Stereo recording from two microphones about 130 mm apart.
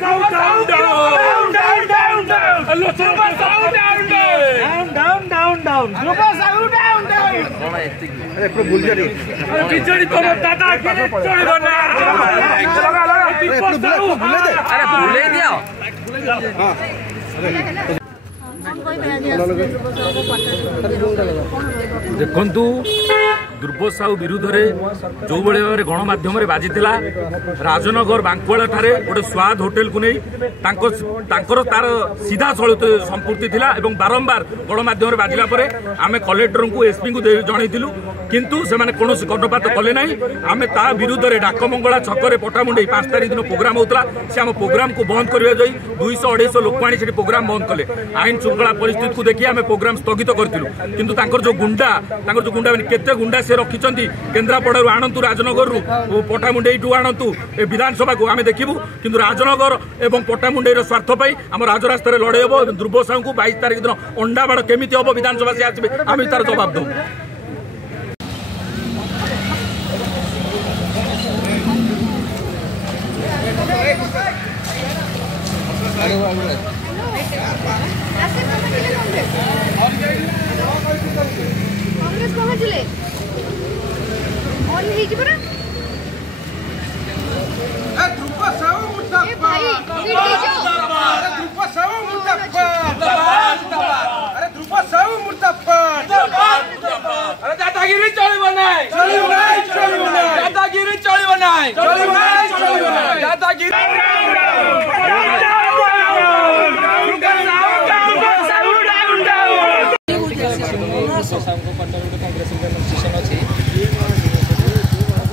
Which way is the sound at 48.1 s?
15° right (ahead or behind).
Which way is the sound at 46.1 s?
20° right (ahead or behind).